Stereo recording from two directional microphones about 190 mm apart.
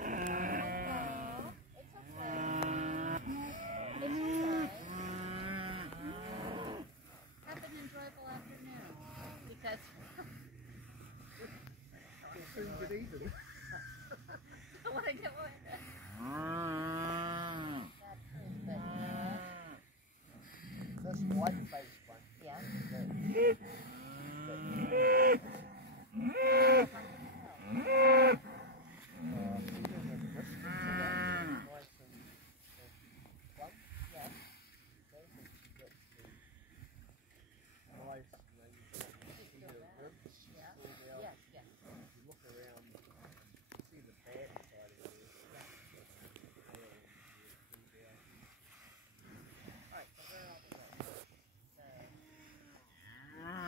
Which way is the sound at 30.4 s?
65° right (ahead or behind).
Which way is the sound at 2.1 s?
40° right (ahead or behind).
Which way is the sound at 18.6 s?
35° right (ahead or behind).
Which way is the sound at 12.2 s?
70° right (ahead or behind).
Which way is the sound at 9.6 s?
65° right (ahead or behind).